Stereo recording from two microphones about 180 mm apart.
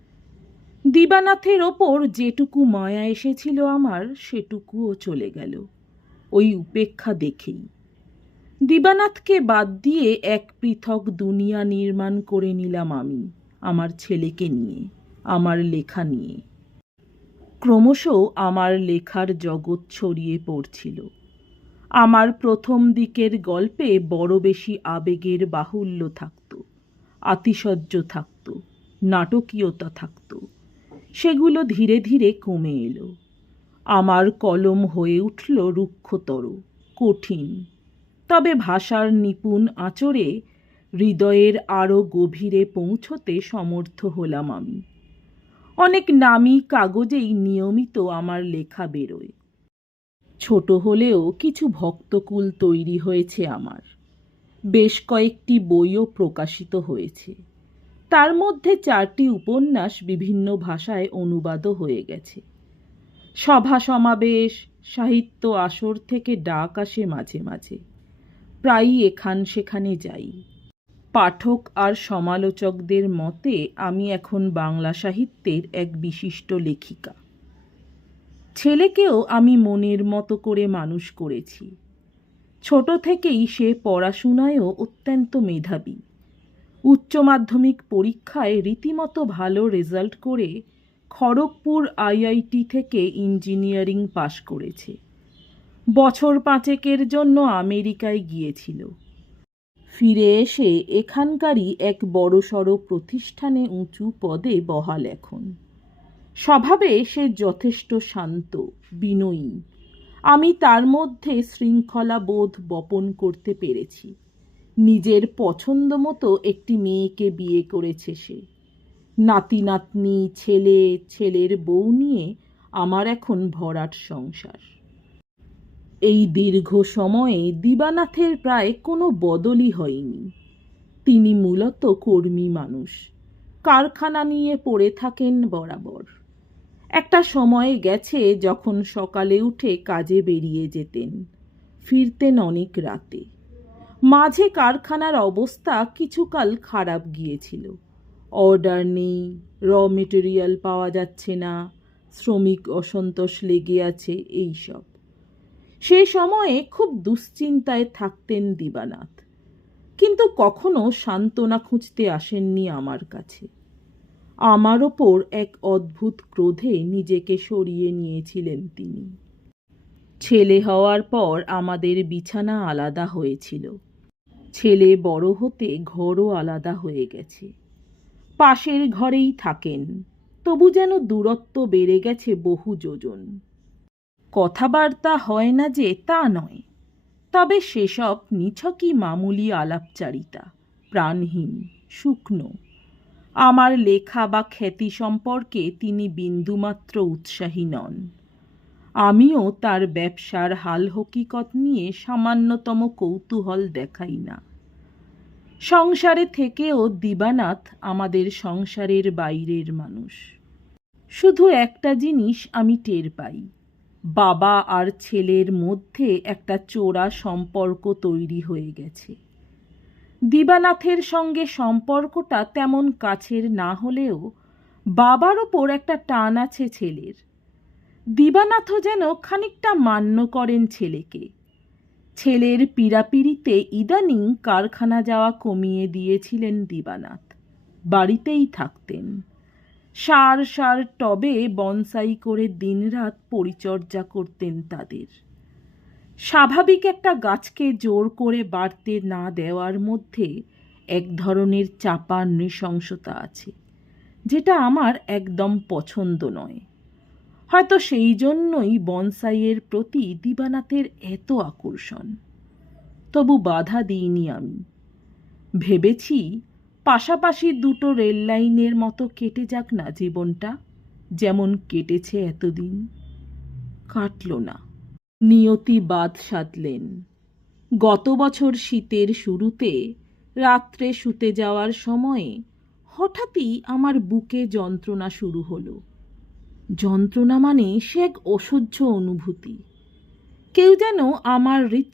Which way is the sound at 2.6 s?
15° right (ahead or behind).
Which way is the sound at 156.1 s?
15° right (ahead or behind).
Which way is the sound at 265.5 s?
5° left (ahead or behind).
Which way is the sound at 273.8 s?
Centre (ahead or behind).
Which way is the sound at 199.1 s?
Centre (ahead or behind).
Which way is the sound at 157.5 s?
15° right (ahead or behind).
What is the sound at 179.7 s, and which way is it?
Speech, 10° right (ahead or behind).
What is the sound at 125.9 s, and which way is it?
Speech, 10° right (ahead or behind).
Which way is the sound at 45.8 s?
5° left (ahead or behind).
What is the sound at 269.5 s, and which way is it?
Speech, 5° left (ahead or behind).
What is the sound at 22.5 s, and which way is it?
Speech, centre (ahead or behind).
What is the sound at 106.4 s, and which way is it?
A woman's voice, 10° right (ahead or behind).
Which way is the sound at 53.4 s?
15° right (ahead or behind).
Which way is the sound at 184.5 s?
Centre (ahead or behind).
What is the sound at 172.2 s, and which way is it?
Speech, 5° right (ahead or behind).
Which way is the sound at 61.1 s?
25° right (ahead or behind).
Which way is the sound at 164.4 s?
15° right (ahead or behind).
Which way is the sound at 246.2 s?
10° left (ahead or behind).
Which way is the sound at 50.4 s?
10° right (ahead or behind).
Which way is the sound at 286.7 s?
10° right (ahead or behind).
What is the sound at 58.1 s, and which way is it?
A woman's voice, 10° right (ahead or behind).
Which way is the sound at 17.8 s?
Centre (ahead or behind).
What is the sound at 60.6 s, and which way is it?
A woman's voice, 10° right (ahead or behind).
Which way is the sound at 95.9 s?
5° left (ahead or behind).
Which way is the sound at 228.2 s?
5° left (ahead or behind).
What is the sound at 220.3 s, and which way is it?
Speech, 5° left (ahead or behind).